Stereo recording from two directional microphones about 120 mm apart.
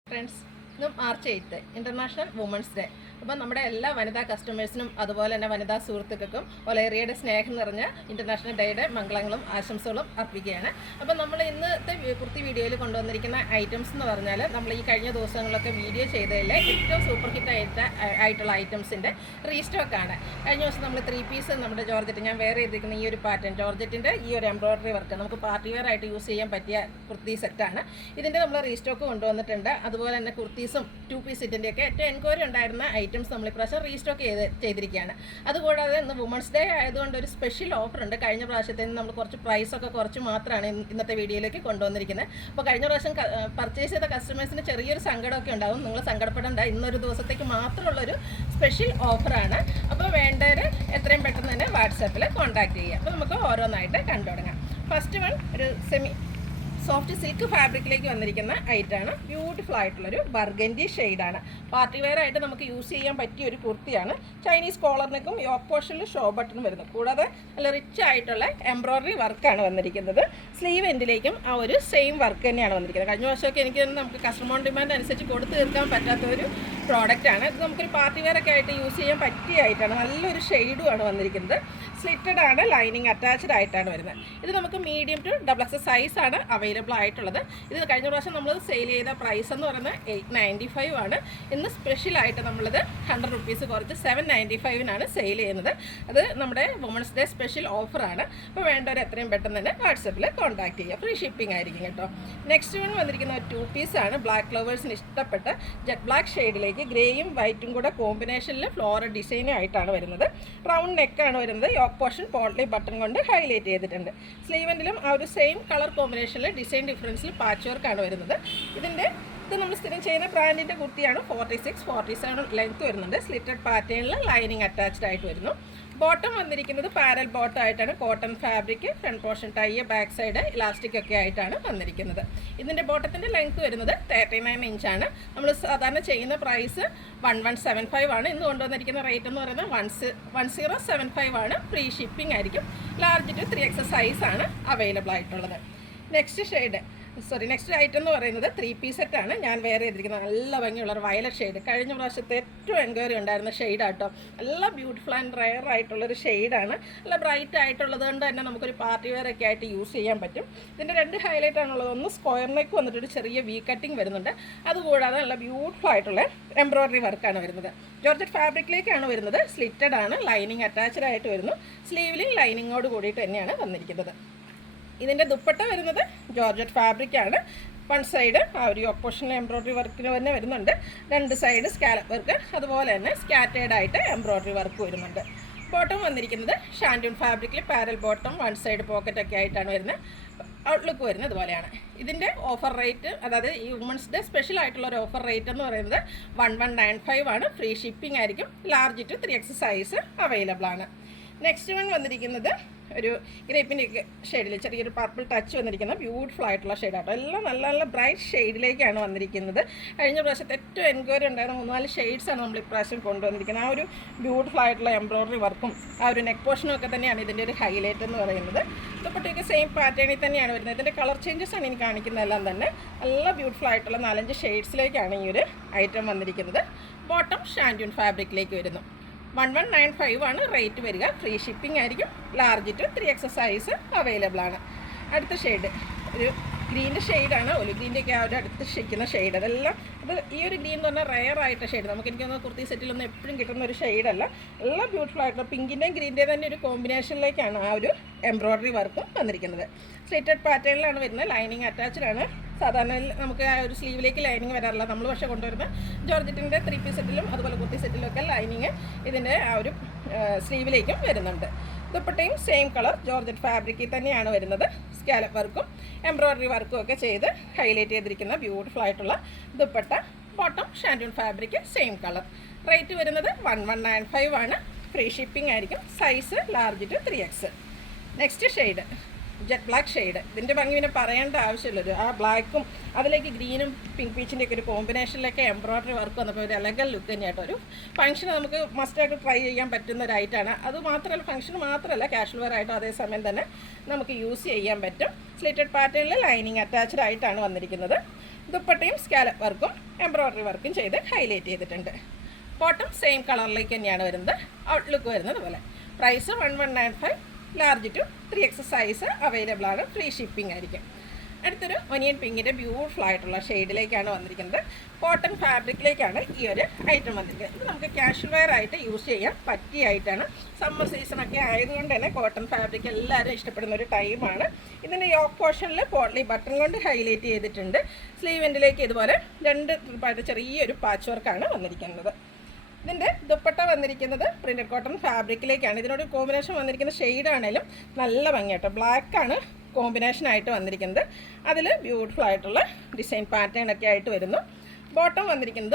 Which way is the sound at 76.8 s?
35° left (ahead or behind).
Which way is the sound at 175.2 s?
50° left (ahead or behind).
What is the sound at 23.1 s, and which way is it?
A woman's voice, 40° left (ahead or behind).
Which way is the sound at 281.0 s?
40° left (ahead or behind).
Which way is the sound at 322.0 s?
35° left (ahead or behind).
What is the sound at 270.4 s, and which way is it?
A woman's voice, 50° left (ahead or behind).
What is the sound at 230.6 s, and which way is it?
A woman's voice, 45° left (ahead or behind).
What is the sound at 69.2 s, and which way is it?
A woman's voice, 40° left (ahead or behind).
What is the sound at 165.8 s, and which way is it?
A woman's voice, 35° left (ahead or behind).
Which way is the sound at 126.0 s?
45° left (ahead or behind).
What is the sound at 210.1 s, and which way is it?
A woman's voice, 50° left (ahead or behind).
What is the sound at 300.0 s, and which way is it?
A woman's voice, 35° left (ahead or behind).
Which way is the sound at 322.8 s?
40° left (ahead or behind).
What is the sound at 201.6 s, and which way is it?
A woman's voice, 45° left (ahead or behind).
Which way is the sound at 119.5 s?
45° left (ahead or behind).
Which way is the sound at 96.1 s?
45° left (ahead or behind).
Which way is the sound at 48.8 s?
30° left (ahead or behind).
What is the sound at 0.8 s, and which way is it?
A woman's voice, 45° left (ahead or behind).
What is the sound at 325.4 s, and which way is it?
A woman's voice, 40° left (ahead or behind).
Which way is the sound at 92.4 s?
45° left (ahead or behind).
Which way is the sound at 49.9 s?
40° left (ahead or behind).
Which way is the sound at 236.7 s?
40° left (ahead or behind).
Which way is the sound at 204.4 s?
45° left (ahead or behind).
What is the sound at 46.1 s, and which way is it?
A woman's voice, 45° left (ahead or behind).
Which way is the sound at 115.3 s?
45° left (ahead or behind).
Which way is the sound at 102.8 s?
40° left (ahead or behind).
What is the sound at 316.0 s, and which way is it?
A woman's voice, 35° left (ahead or behind).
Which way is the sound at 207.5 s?
40° left (ahead or behind).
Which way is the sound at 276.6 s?
40° left (ahead or behind).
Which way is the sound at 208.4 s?
40° left (ahead or behind).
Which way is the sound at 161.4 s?
40° left (ahead or behind).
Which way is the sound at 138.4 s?
45° left (ahead or behind).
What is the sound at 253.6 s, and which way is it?
A woman's voice, 45° left (ahead or behind).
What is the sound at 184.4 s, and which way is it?
A woman's voice, 45° left (ahead or behind).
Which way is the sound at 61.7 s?
45° left (ahead or behind).